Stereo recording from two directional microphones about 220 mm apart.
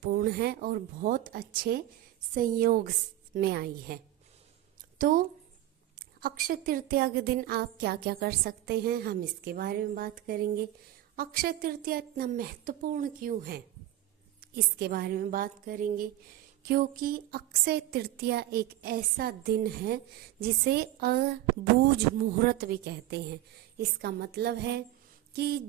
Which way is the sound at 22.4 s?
45° right (ahead or behind).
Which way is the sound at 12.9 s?
40° right (ahead or behind).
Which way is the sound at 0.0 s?
45° right (ahead or behind).